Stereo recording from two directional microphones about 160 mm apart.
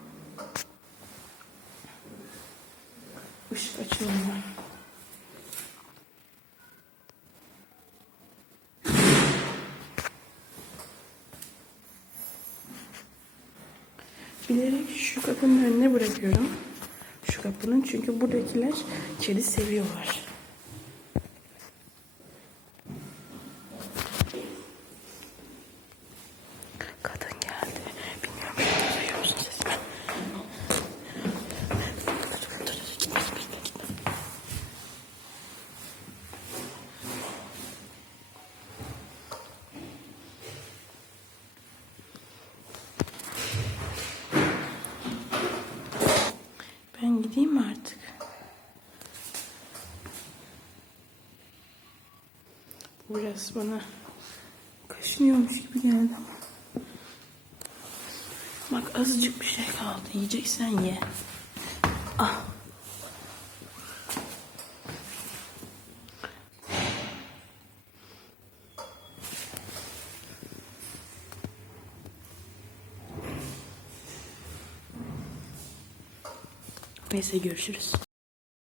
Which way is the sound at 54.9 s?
15° right (ahead or behind).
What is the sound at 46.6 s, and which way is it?
Whispering, 5° right (ahead or behind).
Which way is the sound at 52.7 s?
Centre (ahead or behind).